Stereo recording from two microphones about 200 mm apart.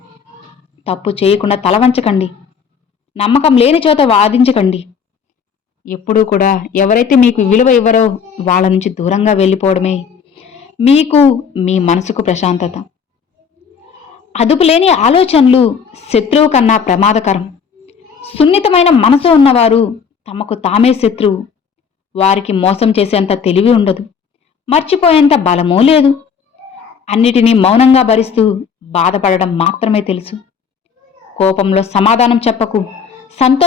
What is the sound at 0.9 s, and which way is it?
A woman's voice, 30° left (ahead or behind).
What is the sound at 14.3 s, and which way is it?
Speech, 30° left (ahead or behind).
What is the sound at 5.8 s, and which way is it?
Speech, 45° left (ahead or behind).